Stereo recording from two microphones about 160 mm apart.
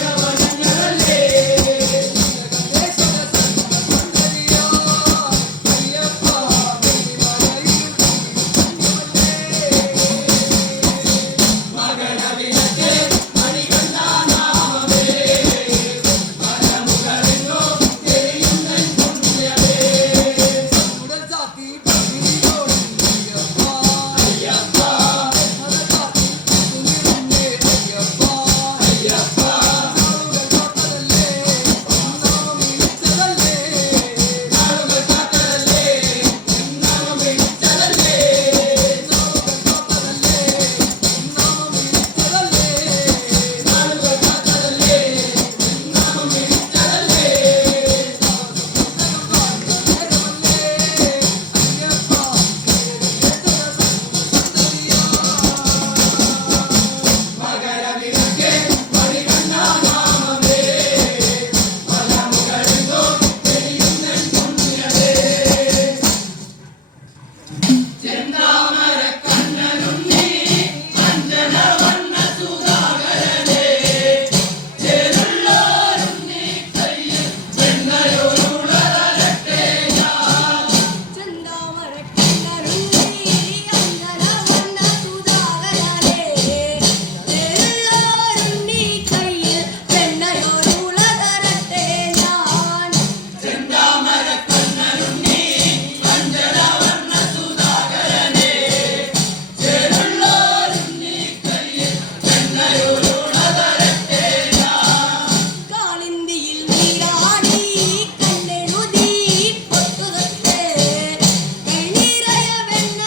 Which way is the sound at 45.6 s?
55° left (ahead or behind).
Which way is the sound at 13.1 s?
55° left (ahead or behind).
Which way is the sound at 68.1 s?
55° left (ahead or behind).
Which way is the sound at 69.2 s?
55° left (ahead or behind).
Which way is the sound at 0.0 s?
60° left (ahead or behind).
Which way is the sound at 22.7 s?
55° left (ahead or behind).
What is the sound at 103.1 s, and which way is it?
Music, 50° left (ahead or behind).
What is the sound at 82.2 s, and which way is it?
Music, 55° left (ahead or behind).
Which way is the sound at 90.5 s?
55° left (ahead or behind).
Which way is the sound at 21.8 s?
55° left (ahead or behind).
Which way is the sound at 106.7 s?
55° left (ahead or behind).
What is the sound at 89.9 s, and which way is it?
Music, 55° left (ahead or behind).